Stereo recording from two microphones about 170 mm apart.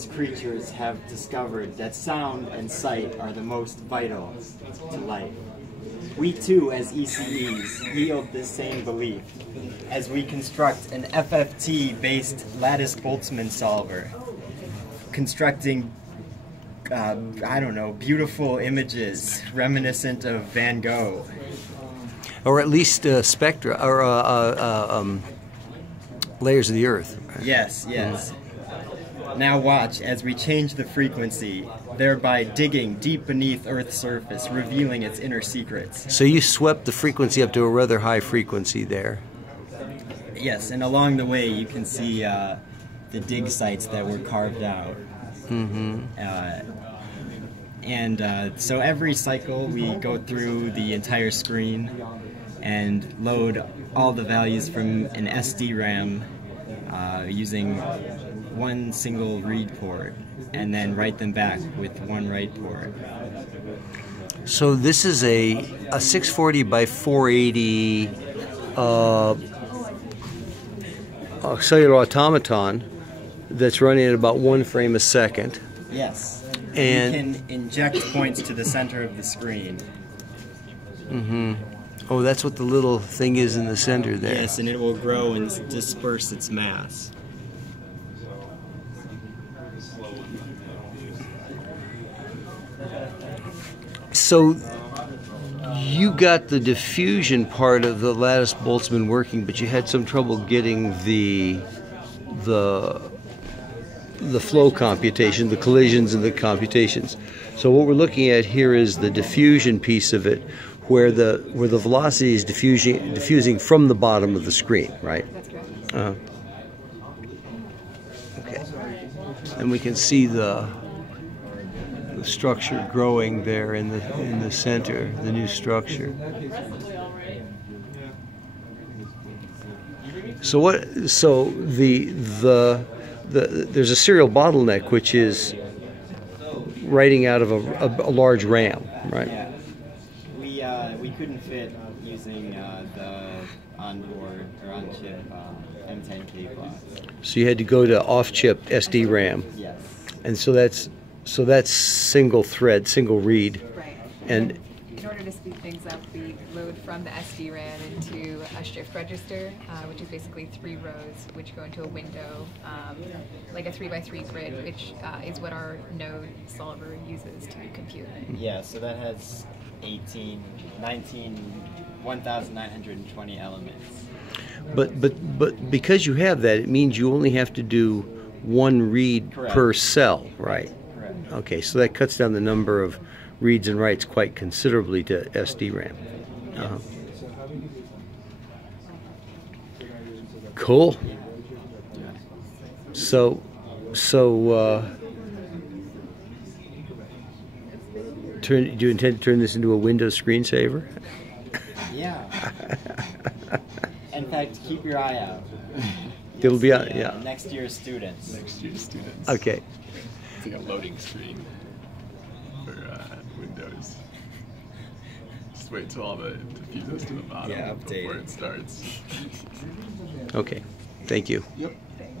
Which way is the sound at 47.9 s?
70° right (ahead or behind).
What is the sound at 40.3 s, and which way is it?
Speech, 70° right (ahead or behind).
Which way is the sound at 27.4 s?
70° right (ahead or behind).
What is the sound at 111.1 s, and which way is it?
Speech, 5° right (ahead or behind).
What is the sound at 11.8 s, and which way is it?
Speech, 85° right.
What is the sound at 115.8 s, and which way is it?
Speech, 5° left (ahead or behind).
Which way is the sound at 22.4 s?
10° left (ahead or behind).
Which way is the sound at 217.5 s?
85° right.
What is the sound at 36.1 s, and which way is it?
Speech, 10° left (ahead or behind).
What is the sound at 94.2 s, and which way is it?
Speech, 15° left (ahead or behind).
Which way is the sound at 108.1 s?
5° right (ahead or behind).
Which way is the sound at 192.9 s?
5° right (ahead or behind).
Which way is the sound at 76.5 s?
5° left (ahead or behind).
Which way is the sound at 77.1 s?
85° right.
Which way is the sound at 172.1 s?
5° left (ahead or behind).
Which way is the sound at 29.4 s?
70° right (ahead or behind).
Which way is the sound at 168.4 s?
30° left (ahead or behind).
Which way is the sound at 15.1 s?
70° right (ahead or behind).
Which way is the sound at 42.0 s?
90° right.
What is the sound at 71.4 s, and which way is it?
Speech, 10° right (ahead or behind).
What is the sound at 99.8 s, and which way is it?
Speech, 10° right (ahead or behind).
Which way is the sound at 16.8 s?
70° right (ahead or behind).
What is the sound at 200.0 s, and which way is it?
Speech, 10° right (ahead or behind).